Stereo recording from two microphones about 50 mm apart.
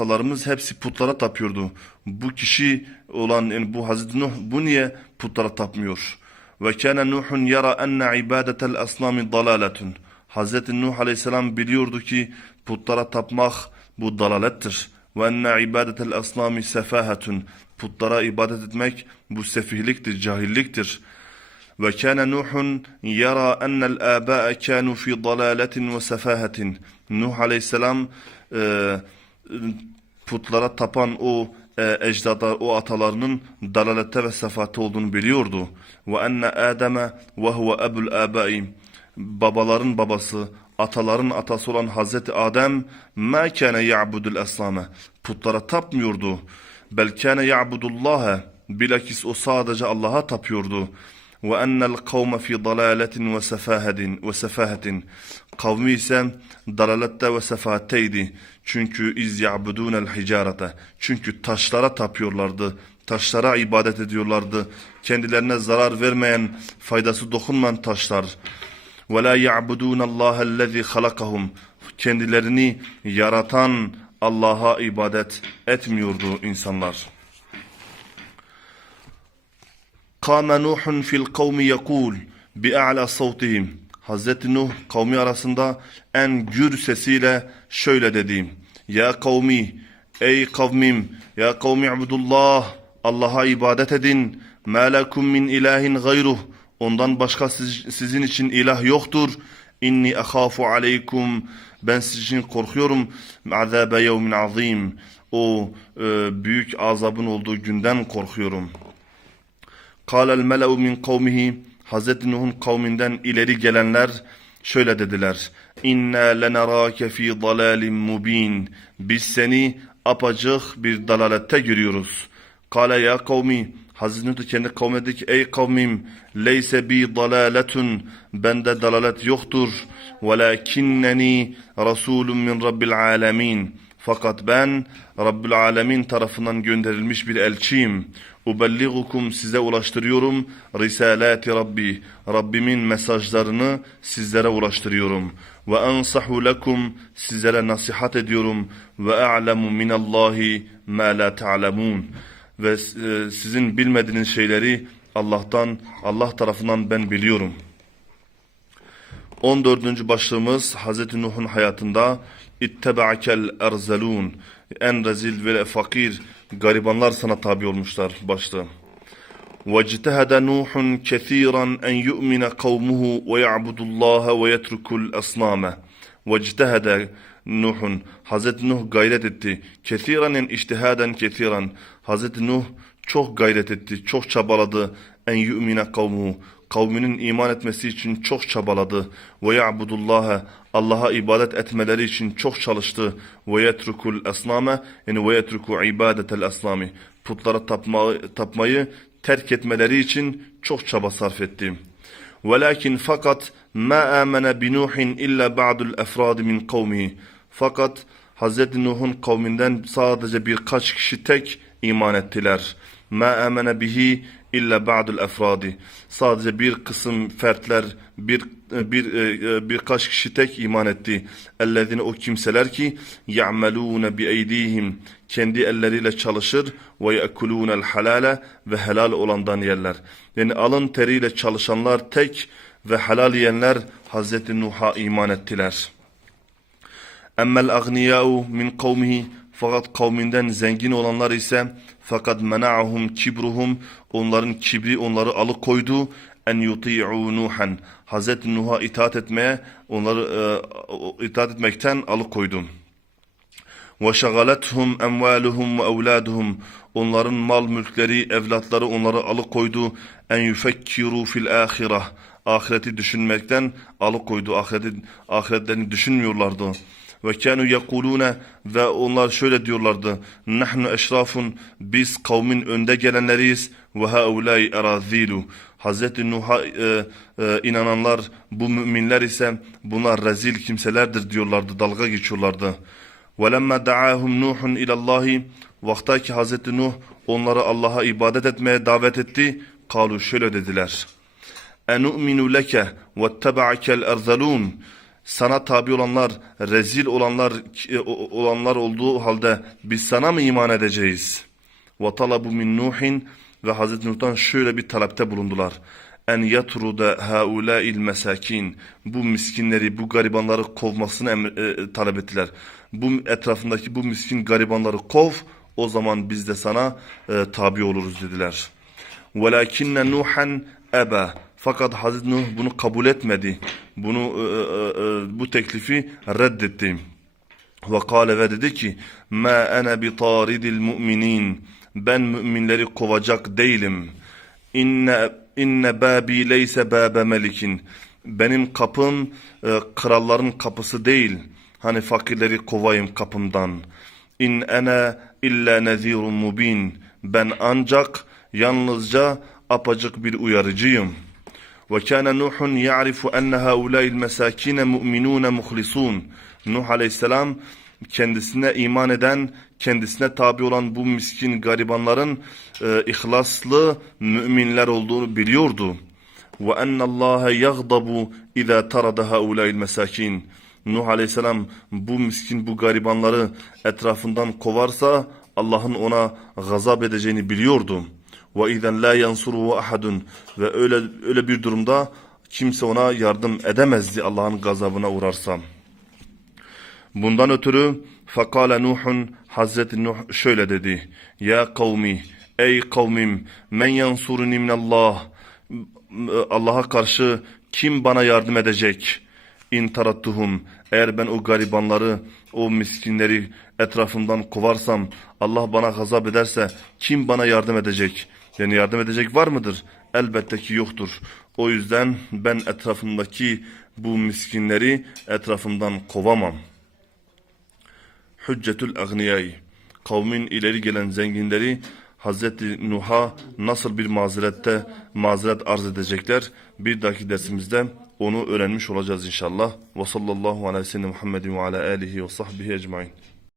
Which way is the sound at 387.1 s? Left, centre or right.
Left.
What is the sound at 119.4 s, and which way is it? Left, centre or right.
A man's voice, centre.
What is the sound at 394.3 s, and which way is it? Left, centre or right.
A man's voice, left.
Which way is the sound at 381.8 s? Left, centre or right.
Centre.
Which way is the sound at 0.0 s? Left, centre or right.
Centre.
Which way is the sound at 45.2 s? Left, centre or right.
Left.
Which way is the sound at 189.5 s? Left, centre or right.
Centre.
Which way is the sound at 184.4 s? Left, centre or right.
Left.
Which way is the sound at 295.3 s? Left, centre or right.
Left.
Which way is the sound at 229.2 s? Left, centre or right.
Left.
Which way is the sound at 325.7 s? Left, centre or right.
Left.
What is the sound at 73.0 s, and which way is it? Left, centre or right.
A man's voice, left.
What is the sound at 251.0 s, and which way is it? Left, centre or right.
A man's voice, left.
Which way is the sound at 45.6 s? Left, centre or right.
Left.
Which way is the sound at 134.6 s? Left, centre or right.
Centre.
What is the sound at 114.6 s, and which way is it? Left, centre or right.
A man's voice, left.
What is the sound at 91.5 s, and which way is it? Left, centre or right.
A man's voice, centre.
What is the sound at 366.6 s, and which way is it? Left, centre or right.
A man's voice, centre.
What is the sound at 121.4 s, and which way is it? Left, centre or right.
A man's voice, left.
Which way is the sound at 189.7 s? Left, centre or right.
Left.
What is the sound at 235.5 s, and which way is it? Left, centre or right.
A man's voice, left.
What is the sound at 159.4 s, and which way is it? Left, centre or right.
Speech, left.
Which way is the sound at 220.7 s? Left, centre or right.
Centre.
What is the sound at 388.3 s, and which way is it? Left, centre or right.
A man's voice, left.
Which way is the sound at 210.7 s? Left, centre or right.
Left.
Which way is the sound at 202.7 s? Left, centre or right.
Left.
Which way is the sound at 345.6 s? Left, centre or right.
Left.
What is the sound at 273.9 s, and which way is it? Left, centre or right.
A man's voice, left.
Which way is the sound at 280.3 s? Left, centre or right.
Left.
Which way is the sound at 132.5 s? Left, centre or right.
Left.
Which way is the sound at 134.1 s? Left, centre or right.
Left.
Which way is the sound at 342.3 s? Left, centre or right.
Left.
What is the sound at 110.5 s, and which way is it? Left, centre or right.
Speech, left.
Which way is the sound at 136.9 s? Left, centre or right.
Left.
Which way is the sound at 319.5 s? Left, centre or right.
Left.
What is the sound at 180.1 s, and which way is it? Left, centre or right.
Speech, centre.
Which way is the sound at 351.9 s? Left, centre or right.
Left.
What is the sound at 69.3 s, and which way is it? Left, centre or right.
A man's voice, left.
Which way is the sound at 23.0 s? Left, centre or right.
Left.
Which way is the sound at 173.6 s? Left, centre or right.
Left.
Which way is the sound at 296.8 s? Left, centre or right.
Left.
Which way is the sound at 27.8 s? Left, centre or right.
Centre.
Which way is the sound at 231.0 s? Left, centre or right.
Centre.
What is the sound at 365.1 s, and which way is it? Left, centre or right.
A man's voice, left.